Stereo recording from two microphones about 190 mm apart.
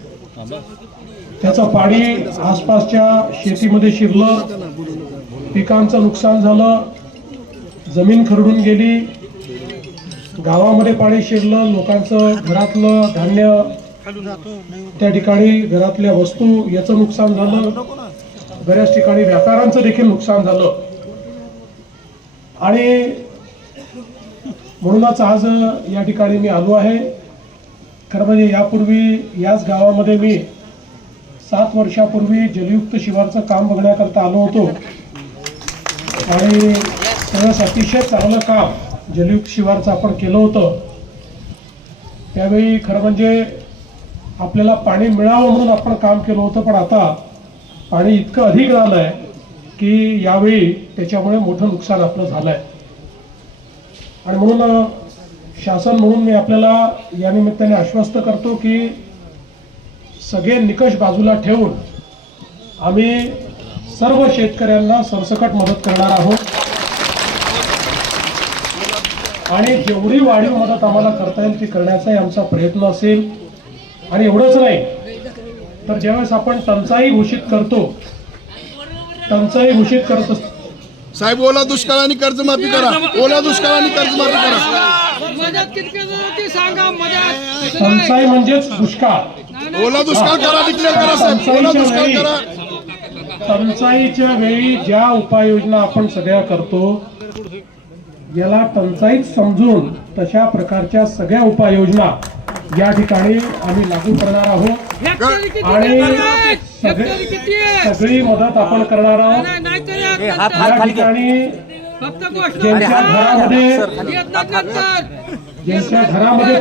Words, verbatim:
त्याचं पाणी आसपासच्या शेतीमध्ये शिरलं, पिकांचं नुकसान झालं, जमीन खरडून गेली, गावामध्ये पाणी शिरलं, लोकांचं घरातलं धान्य, त्या ठिकाणी घरातल्या वस्तू याचं नुकसान झालं, बऱ्याच ठिकाणी व्यापाऱ्यांचं देखील नुकसान झालं. आणि म्हणूनच आज या ठिकाणी मी आलो आहे. खरं म्हणजे यापूर्वी याच गावामध्ये मी सात वर्षापूर्वी जलयुक्त शिवारचं काम बघण्याकरता आलो होतो आणि त्यावेळेस अतिशय चांगलं काम जलयुक्त शिवारचं आपण केलं होतं. त्यावेळी खरं म्हणजे आपल्याला पाणी मिळावं म्हणून आपण काम केलं होतं, पण आता पाणी इतकं अधिक झालं आहे की यावेळी त्याच्यामुळे मोठं नुकसान आपलं झालं आहे. आणि म्हणून शासन म्हणून मी आपल्याला या निमित्ताने आश्वस्त करतो की सगळे निकष बाजूला ठेवून आम्ही सर्व शेतकऱ्यांना सरसकट मदत करणार आहोत आणि जेवढी वाढीव मदत आम्हाला करता येईल ती करण्याचाही आमचा प्रयत्न असेल. आणि एवढंच नाही तर ज्यावेळेस आपण टंचाई घोषित करतो टंचाई घोषित करत असतो साहेब, ओला दुष्काळ आणि कर्जमाफी करा, ओला दुष्काळ आणि कर्जमाफी करा. टंचाई म्हणजेच दुष्काळ, ओला दुष्काळ करा, डिक्लेअर करा साहेब, ओला दुष्काळ करा. टंचाईच्या वेळी ज्या उपाययोजना आपण सगळ्या करतो याला टंचाईच समजून तशा प्रकारच्या सगळ्या उपाययोजना या ठिकाणी आम्ही लागू करणार आहोत आणि सगळी मदत आपण करणार आहोत. या ठिकाणी ज्यांच्या घरामध्ये ज्यांच्या घरामध्ये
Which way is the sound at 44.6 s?
35° right (ahead or behind).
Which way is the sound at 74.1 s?
35° right (ahead or behind).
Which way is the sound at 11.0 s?
40° right (ahead or behind).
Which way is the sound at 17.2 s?
40° right (ahead or behind).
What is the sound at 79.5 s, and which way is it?
Speech, 35° right (ahead or behind).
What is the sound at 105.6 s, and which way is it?
A man's voice, 55° right (ahead or behind).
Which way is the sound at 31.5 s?
40° right (ahead or behind).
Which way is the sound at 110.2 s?
15° left (ahead or behind).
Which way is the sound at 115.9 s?
60° right (ahead or behind).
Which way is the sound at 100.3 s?
50° right (ahead or behind).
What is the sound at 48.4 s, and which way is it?
Speech, 35° right (ahead or behind).